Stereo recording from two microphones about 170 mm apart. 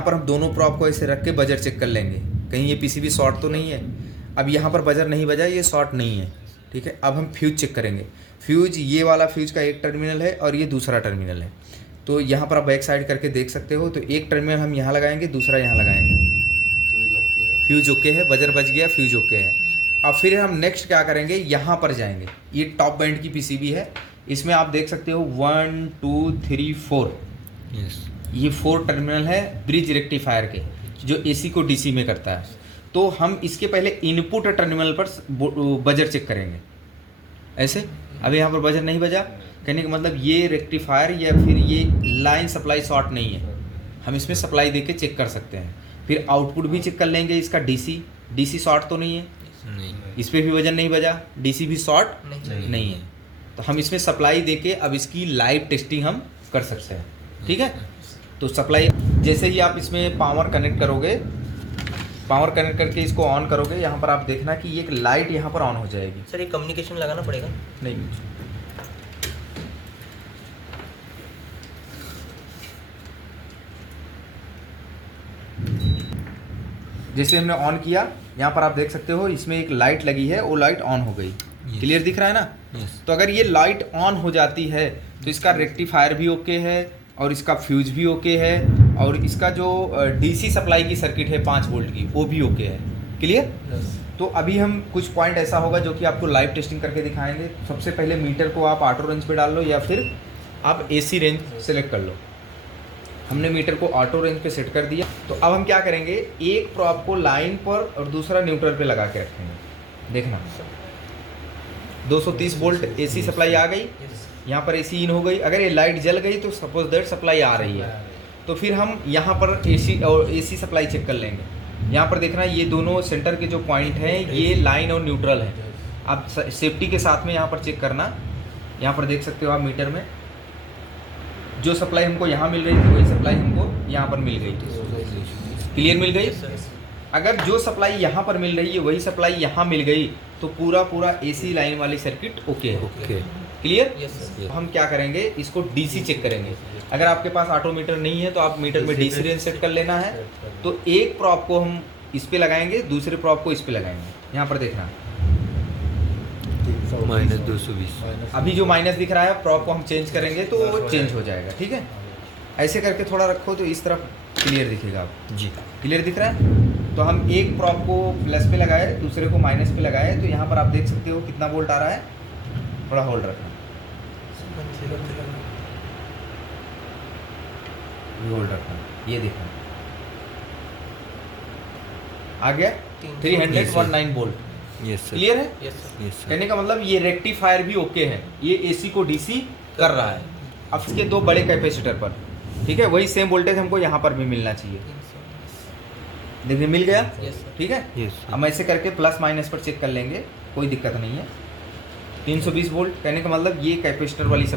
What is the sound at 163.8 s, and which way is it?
Speech, 50° right (ahead or behind).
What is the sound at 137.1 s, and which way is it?
A man's voice, 40° right (ahead or behind).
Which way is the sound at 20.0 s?
55° right (ahead or behind).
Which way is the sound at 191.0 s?
35° right (ahead or behind).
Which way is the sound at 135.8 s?
35° right (ahead or behind).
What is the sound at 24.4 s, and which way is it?
Speech, 40° right (ahead or behind).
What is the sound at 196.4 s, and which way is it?
Speech, 50° right (ahead or behind).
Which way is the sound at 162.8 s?
40° right (ahead or behind).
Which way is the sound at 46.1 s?
45° right (ahead or behind).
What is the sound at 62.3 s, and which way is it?
A man's voice, 35° right (ahead or behind).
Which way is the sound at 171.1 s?
45° right (ahead or behind).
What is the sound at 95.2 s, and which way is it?
Speech, 20° right (ahead or behind).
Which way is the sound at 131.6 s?
30° right (ahead or behind).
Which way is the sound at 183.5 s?
20° right (ahead or behind).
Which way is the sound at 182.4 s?
40° right (ahead or behind).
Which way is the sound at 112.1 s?
40° right (ahead or behind).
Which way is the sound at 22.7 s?
60° right (ahead or behind).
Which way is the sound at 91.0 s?
40° right (ahead or behind).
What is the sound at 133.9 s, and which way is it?
Speech, 35° right (ahead or behind).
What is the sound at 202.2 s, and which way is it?
Speech, 35° right (ahead or behind).